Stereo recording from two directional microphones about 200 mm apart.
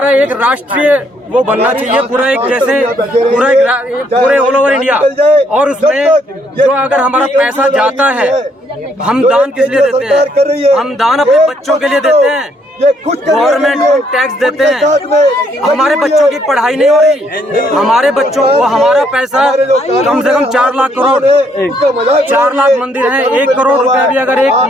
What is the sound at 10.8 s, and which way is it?
A man's voice, centre (ahead or behind).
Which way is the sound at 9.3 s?
5° right (ahead or behind).